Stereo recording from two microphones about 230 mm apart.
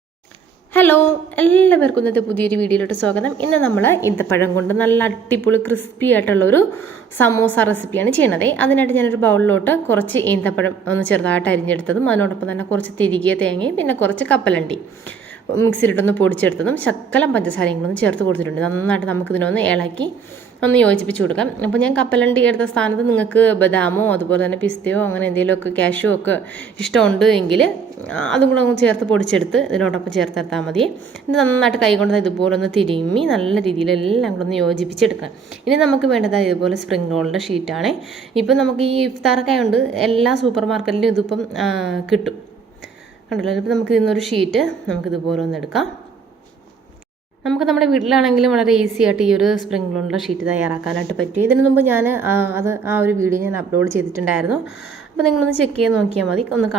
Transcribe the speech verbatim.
Hello, എല്ലാവർക്കും ഇന്നത്തെ പുതിയൊരു വീഡിയോയിലോട്ട് സ്വാഗതം. ഇന്ന് നമ്മൾ ഈന്തപ്പഴം കൊണ്ട് നല്ല അടിപൊളി ക്രിസ്പി ആയിട്ടുള്ളൊരു സമോസ റെസിപ്പിയാണ് ചെയ്യണത്. അതിനായിട്ട് ഞാനൊരു ബൗളിലോട്ട് കുറച്ച് ഈന്തപ്പഴം ഒന്ന് ചെറുതായിട്ട് അരിഞ്ഞെടുത്തതും അതിനോടൊപ്പം തന്നെ കുറച്ച് തിരികിയ തേങ്ങയും പിന്നെ കുറച്ച് കപ്പലണ്ടി മിക്സിയിലിട്ടൊന്ന് പൊടിച്ചെടുത്തതും ശക്കലം പഞ്ചസാരയും കൂടെ ഒന്ന് ചേർത്ത് കൊടുത്തിട്ടുണ്ട്. നന്നായിട്ട് നമുക്കിതിനൊന്ന് ഇളക്കി ഒന്ന് യോജിപ്പിച്ച് കൊടുക്കാം. അപ്പോൾ ഞാൻ കപ്പലണ്ടി എടുത്ത സ്ഥാനത്ത് നിങ്ങൾക്ക് ബദാമോ അതുപോലെ തന്നെ പിസ്തയോ അങ്ങനെ എന്തെങ്കിലുമൊക്കെ കാഷ്യോ ഒക്കെ ഇഷ്ടമുണ്ട് എങ്കിൽ അതും കൂടെ ഒന്ന് ചേർത്ത് പൊടിച്ചെടുത്ത് ഇതിനോടൊപ്പം ചേർത്തെടുത്താൽ മതി. ഇത് നന്നായിട്ട് കൈ കൊണ്ട് ഇതുപോലെ ഒന്ന് തിരുമ്മി നല്ല രീതിയിൽ എല്ലാം കൂടെ ഒന്ന് യോജിപ്പിച്ചെടുക്കണം. ഇനി നമുക്ക് വേണ്ടത് ഇതുപോലെ സ്പ്രിംഗ് റോളിൻ്റെ ഷീറ്റാണ്. ഇപ്പം നമുക്ക് ഈ ഇഫ്താറൊക്കെ ആയതുകൊണ്ട് എല്ലാ സൂപ്പർ മാർക്കറ്റിലും ഇതിപ്പം കിട്ടും കണ്ടല്ലോ. ഇപ്പോൾ നമുക്ക് ഇതിന്നൊരു ഷീറ്റ് നമുക്കിതുപോലെ ഒന്ന് എടുക്കാം. നമുക്ക് നമ്മുടെ വീട്ടിലാണെങ്കിലും വളരെ ഈസി ആയിട്ട് ഈ ഒരു സ്പ്രിംഗ് റോളിൻ്റെ ഷീറ്റ് തയ്യാറാക്കാനായിട്ട് പറ്റും. ഇതിനു മുമ്പ് ഞാൻ അത് ആ ഒരു വീഡിയോ ഞാൻ അപ്ലോഡ് ചെയ്തിട്ടുണ്ടായിരുന്നു. അപ്പോൾ നിങ്ങളൊന്ന് ചെക്ക് ചെയ്ത് നോക്കിയാൽ മതി. ഒന്ന്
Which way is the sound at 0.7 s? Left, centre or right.
Centre.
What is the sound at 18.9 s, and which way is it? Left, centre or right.
A woman's voice, centre.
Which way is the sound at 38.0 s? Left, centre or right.
Centre.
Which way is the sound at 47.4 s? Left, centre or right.
Centre.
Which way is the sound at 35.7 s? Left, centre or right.
Centre.